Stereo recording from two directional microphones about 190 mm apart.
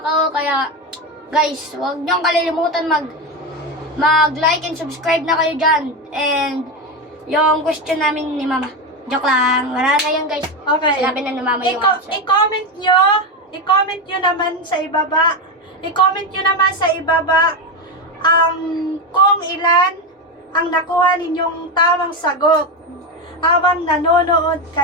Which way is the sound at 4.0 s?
Centre (ahead or behind).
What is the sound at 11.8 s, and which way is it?
A woman's voice, 25° left (ahead or behind).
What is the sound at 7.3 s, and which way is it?
A woman's voice, centre (ahead or behind).